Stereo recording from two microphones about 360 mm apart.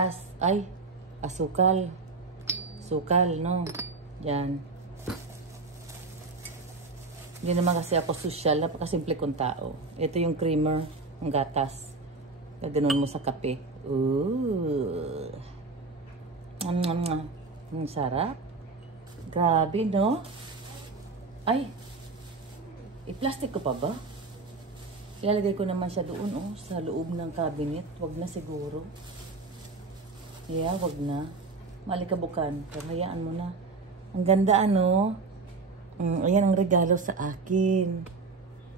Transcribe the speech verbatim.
Ay, asukal. Sukal, no? Yan. Hindi naman kasi ako social. Napakasimple kong tao. Ito yung creamer. Ang gatas. Ganoon mo sa kape. Ooh. Ang, ang, ang. Ang sarap. Grabe, no? Ay. I-plastic ko pa ba? Ilalagay ko naman siya doon, oh. Sa loob ng cabinet. Wag na siguro. Yeah, wag na. Malikabukan. Hayaan mo na. Ang ganda, ano? Mm, ayan ang regalo sa akin.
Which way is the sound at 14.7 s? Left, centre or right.
Centre.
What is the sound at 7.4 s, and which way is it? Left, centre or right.
Speech, centre.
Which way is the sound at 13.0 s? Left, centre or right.
Centre.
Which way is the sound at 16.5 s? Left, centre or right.
Centre.